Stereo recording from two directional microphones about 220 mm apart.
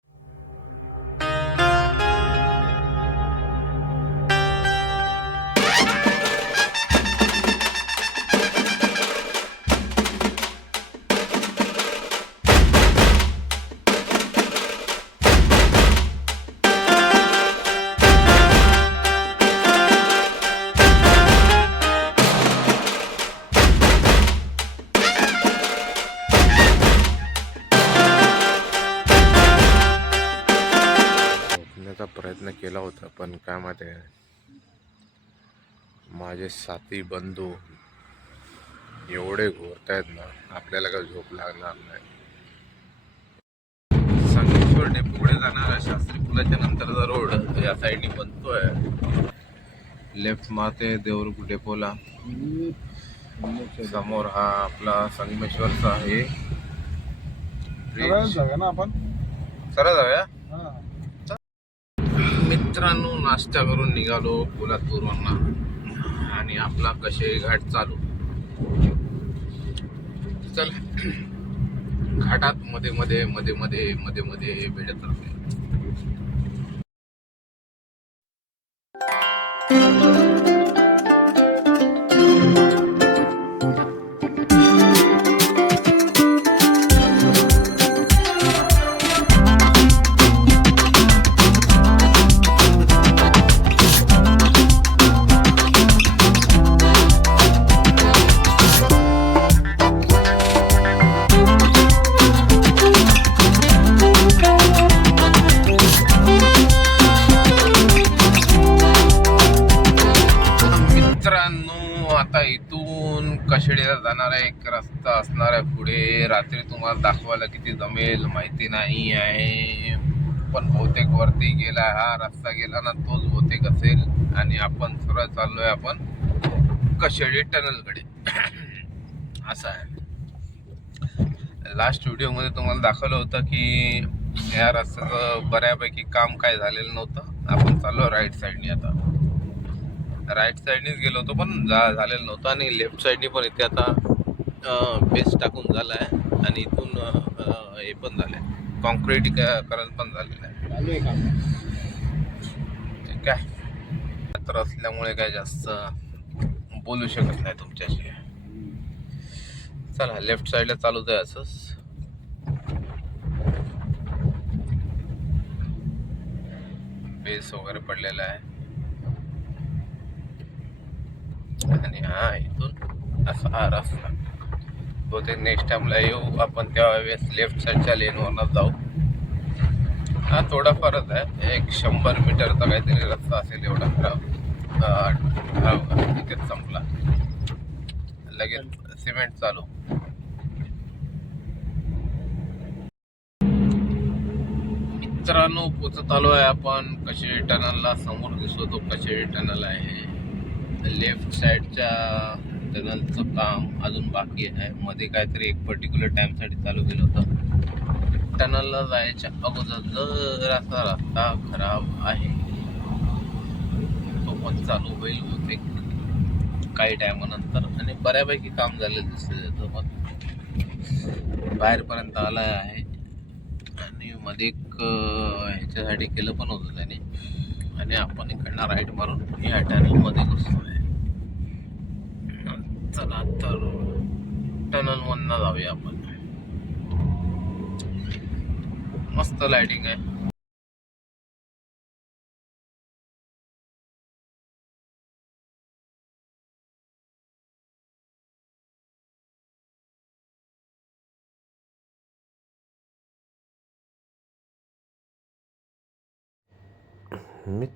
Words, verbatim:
प्रयत्न केला होता, पण काय माहिती आहे, माझे साथी बंधू एवढे घोरतायत ना, आपल्याला काय झोप लागणार नाही. संगमेश्वरने पुढे जाणारा शास्त्री पुलाच्या नंतरचा रोड या साईडने बनतोय. लेफ्ट मारते देवरुख डेपोला. समोर हा आपला संगमेश्वरचा आहे. सरळ जाऊया ना आपण, सरळ जाऊया. मित्रांनो, नाश्ता करून निघालो पोलादपूरवरनं आणि आपला कशेळी घाट चालू. चल, घाटात मध्ये मध्ये मध्ये मध्ये मध्ये मध्ये भेटत राहते. आता इथून कशेळीला जाणारा एक रस्ता असणार आहे पुढे. रात्री तुम्हाला दाखवायला किती जमेल माहिती नाही आहे, पण बहुतेक वरती गेला हा रस्ता गेला ना, तोच बहुतेक असेल. आणि आपण सरळ चाललोय आपण कशेळी टनलकडे. असं आहे, लास्ट व्हिडिओमध्ये तुम्हाला दाखवलं होतं की या रस्त्याचं बऱ्यापैकी काम काय झालेलं नव्हतं. आपण चाललो राईट साईडने. आता राईट साईडनीच गेलो होतो पण जा झालेलं नव्हतं. आणि लेफ्ट साईडनी पण इथे आता बेस टाकून झाला आहे आणि इथून हे पण झालं आहे, कॉन्क्रीटीकरण पण झालेलं आहे. ठीक आहे, तर असल्यामुळे काय जास्त बोलू शकत नाही तुमच्याशी. चला, लेफ्ट साईडला चालूच आहे असंच. बेस वगैरे पडलेला आहे आणि हा इथून असा हा रस्ता. बहुतेक नेक्स्ट टाइमला येऊ आपण त्यावेळेस लेफ्ट साईडच्या लेनवरनं जाऊ. हा थोडाफारच आहे, एक शंभर मीटरचा काहीतरी रस्ता असेल एवढा खराब. इथेच संपला, लगेच सिमेंट चालू. मित्रांनो, पोचत आलो आहे आपण कशेळी टनलला. समोर दिसतो तो कशेळी टनल आहे. लेफ्ट साईडच्या टनलचं काम अजून बाकी आहे. मध्ये काहीतरी एक पर्टिक्युलर टाइमसाठी चालू केलं होतं. टनलला जायच्या अगोदर जरासा रस्ता खराब आहे, तो पण चालू होईल बहुतेक काही टायमानंतर. आणि बऱ्यापैकी काम झालं दिसतं त्याचं, पण बाहेरपर्यंत आला आहे. आणि मध्ये एक ह्याच्यासाठी केलं पण होतं त्याने. आणि आपण इकडनं राईट मारून या टनलमध्ये घुसतोय. चला तर टनल मधनं जाऊया आपण. मस्त लाइटिंग आहे. मी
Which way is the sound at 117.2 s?
25° left (ahead or behind).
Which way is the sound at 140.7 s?
25° left (ahead or behind).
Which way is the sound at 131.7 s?
20° left (ahead or behind).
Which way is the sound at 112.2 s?
20° left (ahead or behind).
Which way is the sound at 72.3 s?
15° left (ahead or behind).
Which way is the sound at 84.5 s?
Centre (ahead or behind).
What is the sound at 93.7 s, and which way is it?
Music, centre (ahead or behind).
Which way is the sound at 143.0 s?
5° left (ahead or behind).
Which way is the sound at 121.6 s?
15° left (ahead or behind).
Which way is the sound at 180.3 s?
25° left (ahead or behind).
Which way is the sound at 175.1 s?
20° left (ahead or behind).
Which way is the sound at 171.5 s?
20° left (ahead or behind).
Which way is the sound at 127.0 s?
20° left (ahead or behind).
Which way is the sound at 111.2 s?
20° left (ahead or behind).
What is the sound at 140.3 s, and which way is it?
Speech, 25° left (ahead or behind).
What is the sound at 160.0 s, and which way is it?
A man's voice, 25° left (ahead or behind).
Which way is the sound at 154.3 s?
20° left (ahead or behind).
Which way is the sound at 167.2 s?
20° left (ahead or behind).